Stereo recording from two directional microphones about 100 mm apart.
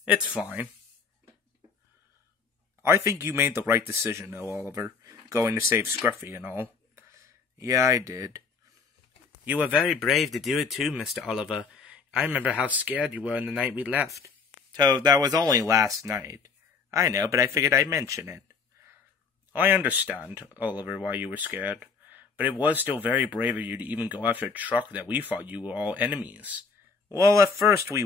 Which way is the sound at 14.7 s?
45° right (ahead or behind).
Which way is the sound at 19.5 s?
20° right (ahead or behind).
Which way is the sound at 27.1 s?
30° right (ahead or behind).